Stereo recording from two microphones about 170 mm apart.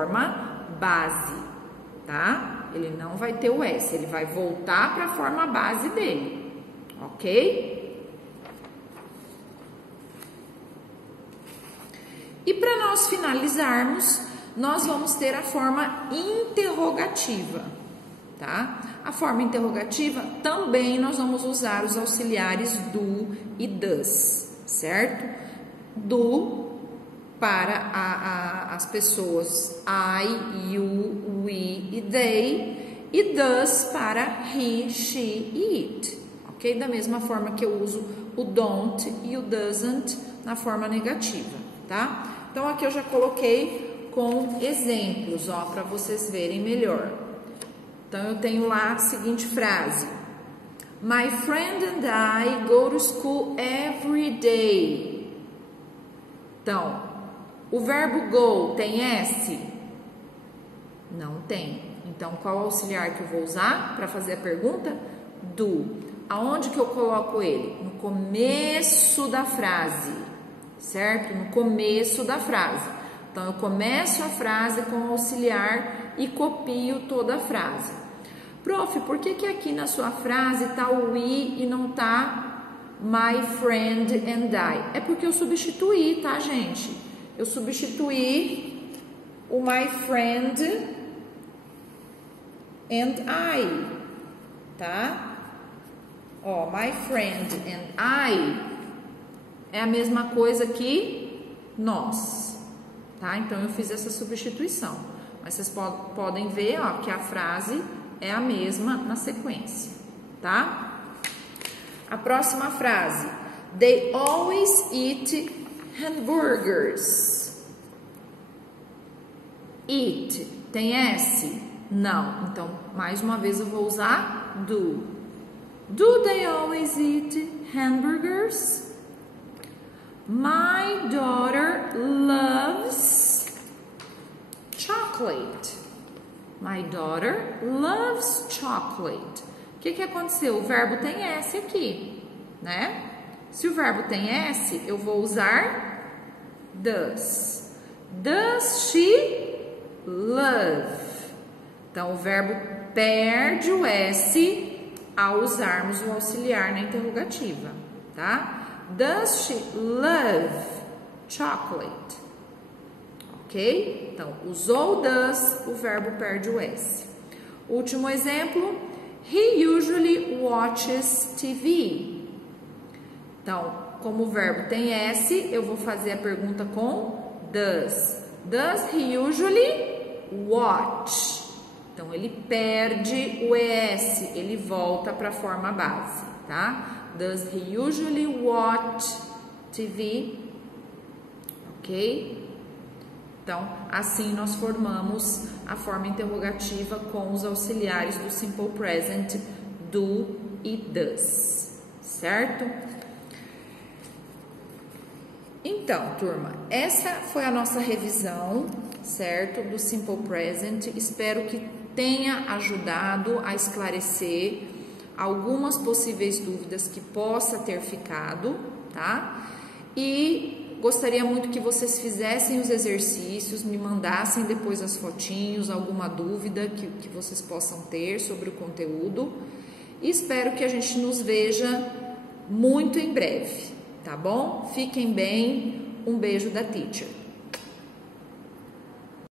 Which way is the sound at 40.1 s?
Centre (ahead or behind).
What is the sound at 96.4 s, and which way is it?
A woman's voice, 5° left (ahead or behind).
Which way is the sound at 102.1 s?
65° right (ahead or behind).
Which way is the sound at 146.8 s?
Centre (ahead or behind).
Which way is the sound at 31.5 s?
Centre (ahead or behind).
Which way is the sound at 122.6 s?
Centre (ahead or behind).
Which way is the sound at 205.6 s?
Centre (ahead or behind).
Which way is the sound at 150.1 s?
Centre (ahead or behind).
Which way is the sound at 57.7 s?
Centre (ahead or behind).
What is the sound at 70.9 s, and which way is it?
A woman's voice, centre (ahead or behind).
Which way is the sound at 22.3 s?
Centre (ahead or behind).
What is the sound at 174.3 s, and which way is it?
A woman's voice, centre (ahead or behind).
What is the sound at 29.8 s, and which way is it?
A woman's voice, centre (ahead or behind).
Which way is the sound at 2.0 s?
5° left (ahead or behind).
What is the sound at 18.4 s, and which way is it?
A woman's voice, centre (ahead or behind).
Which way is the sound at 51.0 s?
Centre (ahead or behind).